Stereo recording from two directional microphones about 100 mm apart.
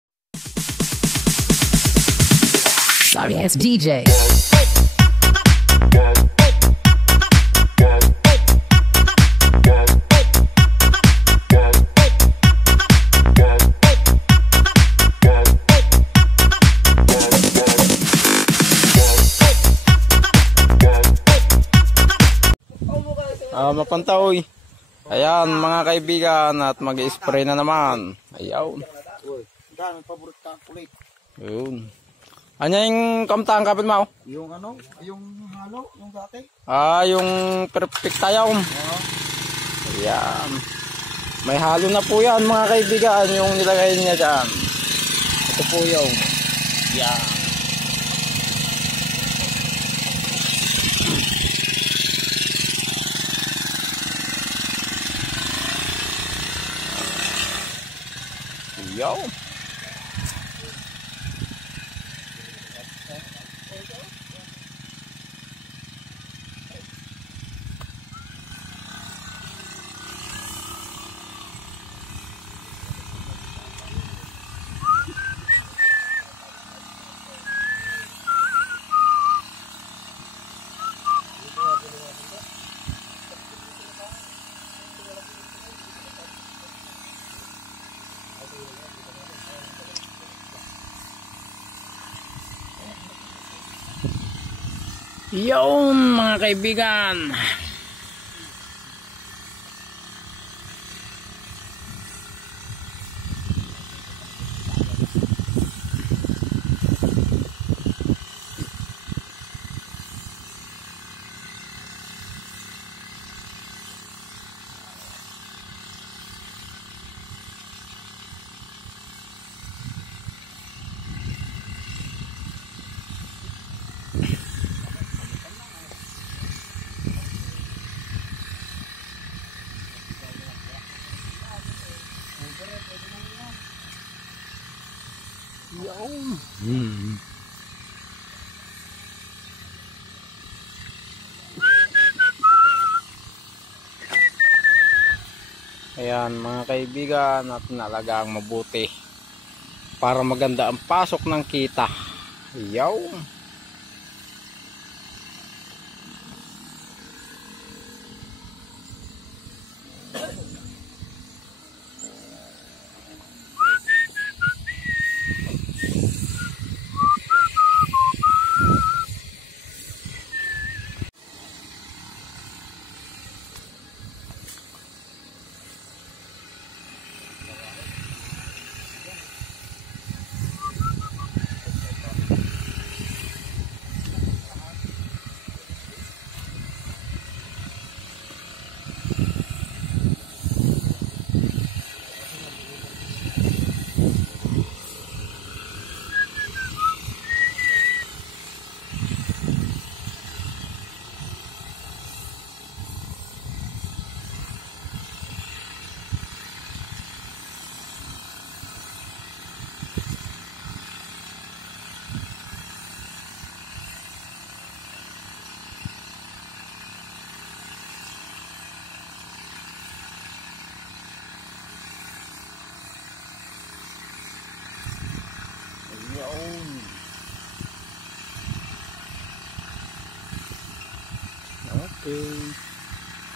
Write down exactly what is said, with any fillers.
Sorry ass D J. Uh, mapantaoy. Ayan mga kaibigan, at mag-spray na naman. Ayaw. Dami paborito ka kulit. Ayun. Ano yung kamtang kapit mo? Yung ano? Yung halo? Yung dati? Ah, yung perfect tayaw. Ayan. May halo na po yan mga kaibigan, yung nilagay niya dyan. Ito po yung. Ayan. Yo. Yo mga kaibigan. Hmm. Ayan mga kaibigan, at nalagang mabuti para maganda ang pasok ng kita. Yaw. Okay.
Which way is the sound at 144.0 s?
20° right (ahead or behind).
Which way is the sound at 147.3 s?
Centre (ahead or behind).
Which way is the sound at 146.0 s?
Centre (ahead or behind).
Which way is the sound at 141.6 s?
45° right (ahead or behind).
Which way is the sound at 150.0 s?
Centre (ahead or behind).